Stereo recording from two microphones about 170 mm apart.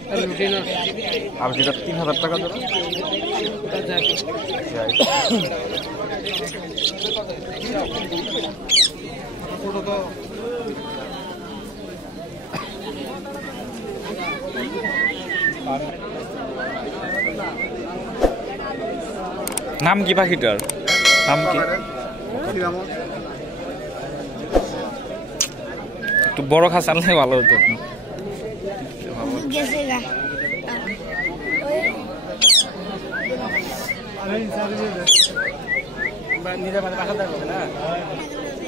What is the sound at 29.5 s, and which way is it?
Speech, 50° left (ahead or behind).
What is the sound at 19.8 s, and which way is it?
Speech, 5° left (ahead or behind).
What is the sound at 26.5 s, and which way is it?
Speech, 10° left (ahead or behind).